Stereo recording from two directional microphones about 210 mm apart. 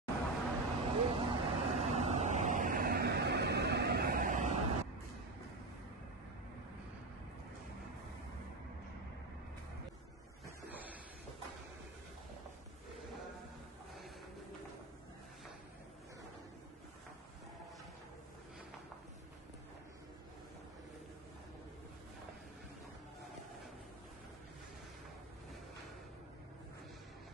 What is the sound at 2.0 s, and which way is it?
Vehicle, 35° right (ahead or behind).